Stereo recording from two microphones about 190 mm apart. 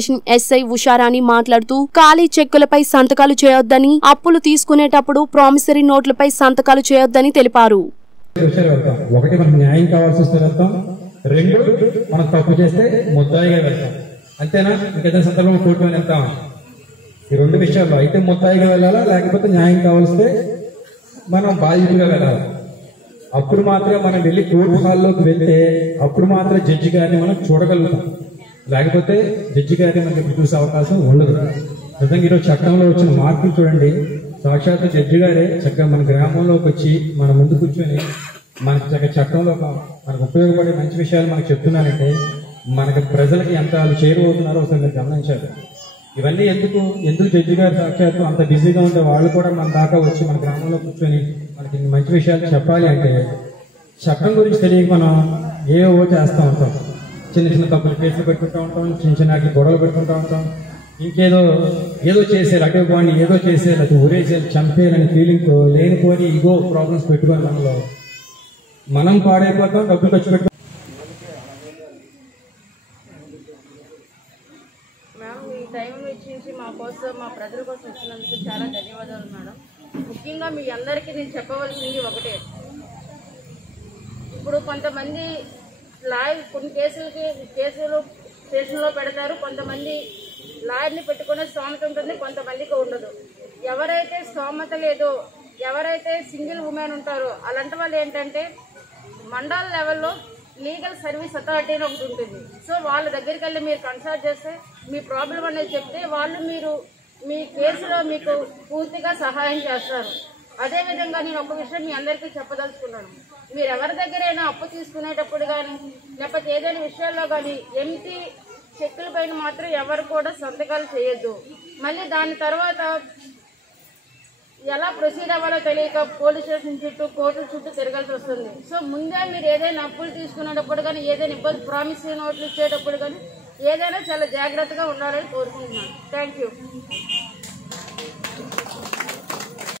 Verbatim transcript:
SI Usharani మాట్లాడుతూ ఖాళీ చెక్కులపై సంతకాలు చేయొద్దని, అప్పులు తీసుకునేటప్పుడు ప్రామిసరీ నోట్లపై సంతకాలు చేయొద్దని తెలిపారు. ఒకటి మనకు న్యాయం కావాల్సి వస్తే వెళ్తాం, రెండు మనం తప్పు చేస్తే ముద్దాయిగా వెళ్తాం, అంతేనా? ఇంకేదైనా సందర్భంలో కోర్టులో వెళ్తాం. ఈ రెండు విషయాల్లో అయితే ముద్దాయిగా వెళ్ళాలా, లేకపోతే న్యాయం కావాల్స్తే మనం బాధ్యతగా వెళ్ళాలి. అప్పుడు మాత్రమే మనం వెళ్ళి కోర్టు హాల్లోకి వెళ్తే అప్పుడు మాత్రం జడ్జి గారిని మనం చూడగలుగుతాం, లేకపోతే జడ్జి గారిని మనకి చూసే అవకాశం ఉండదు. నిజంగా ఈరోజు చట్టంలో వచ్చిన మార్పులు చూడండి. సాక్షాత్ జడ్జి గారే చక్కగా మన గ్రామంలోకి వచ్చి మన ముందు కూర్చొని మనకి చక్కగా చట్టంలో మనకు ఉపయోగపడే మంచి విషయాలు మనకు చెప్తున్నారంటే మనకి ప్రజలకి ఎంత వాళ్ళు చేరువవుతున్నారో ఒకసారి మీరు గమనించాలి. ఇవన్నీ ఎందుకు ఎందుకు జడ్జి గారు సాక్షాత్ అంత బిజీగా ఉంటే వాళ్ళు కూడా మన దాకా వచ్చి మన గ్రామంలో కూర్చొని మనకి మంచి విషయాలు చెప్పాలి అంటే చట్టం గురించి తెలియక మనం ఏవో చేస్తూ ఉంటాం. చిన్న చిన్న తప్పులు కేసులు పెట్టుకుంటూ ఉంటాం, చిన్న చిన్న గొడవలు పెట్టుకుంటూ ఉంటాం, ఇంకేదో ఏదో చేసేయాలి, అటు బాగుండి ఏదో చేసేయాలి, అది ఊరేసేయాలి, చంపేయాలని ఫీలింగ్తో లేనిపోయి ఇగో ప్రాబ్లమ్స్ పెట్టుకొని మనలో మనం పాడైపోతాం, డబ్బులు ఖర్చు పెట్టుకుంటాం. టైం వెచ్చించి మా కోసం మా ప్రజల కోసం ఇచ్చినందుకు చాలా ధన్యవాదాలు మేడం. ముఖ్యంగా మీ అందరికీ నేను చెప్పవలసింది ఒకటే, ఇప్పుడు కొంతమంది లాయర్ కొన్ని కేసులకి కేసులు స్టేషన్లో పెడతారు, కొంతమంది లాయర్ని పెట్టుకునే స్తోమత ఉంటుంది, కొంతమందికి ఉండదు. ఎవరైతే స్తోమత లేదో, ఎవరైతే సింగిల్ ఉమెన్ ఉంటారో అలాంటి వాళ్ళు ఏంటంటే మండల లెవెల్లో లీగల్ సర్వీస్ అథారిటీ అని ఒకటి ఉంటుంది. సో వాళ్ళ దగ్గరికి వెళ్ళి మీరు కన్సల్ట్ చేస్తే మీ ప్రాబ్లం అనేది చెప్తే వాళ్ళు మీరు మీ కేసులో మీకు పూర్తిగా సహాయం చేస్తారు. అదేవిధంగా నేను ఒక విషయం మీ అందరికీ చెప్పదలుచుకున్నాను, మీరు ఎవరి దగ్గరైనా అప్పు తీసుకునేటప్పుడు కానీ లేకపోతే ఏదైనా విషయాల్లో కానీ ఎంటీ చెక్కుల పైన మాత్రం ఎవరు కూడా సంతకాలు చేయొద్దు. మళ్ళీ దాని తర్వాత ఎలా ప్రొసీడ్ అవ్వాలో తెలియక పోలీస్ స్టేషన్ చుట్టూ కోర్టుల చుట్టూ తిరగాల్సి వస్తుంది. సో ముందే మీరు ఏదైనా అప్పులు తీసుకునేటప్పుడు కానీ ఏదైనా ఇబ్బంది ప్రామిసరీ నోట్లు ఇచ్చేటప్పుడు కానీ ఏదైనా చాలా జాగ్రత్తగా ఉండాలని కోరుకుంటున్నాను. Thank you.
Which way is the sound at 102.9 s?
10° right (ahead or behind).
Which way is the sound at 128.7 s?
20° right (ahead or behind).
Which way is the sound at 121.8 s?
15° right (ahead or behind).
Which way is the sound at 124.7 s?
20° right (ahead or behind).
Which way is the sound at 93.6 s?
15° right (ahead or behind).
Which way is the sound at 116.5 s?
20° right (ahead or behind).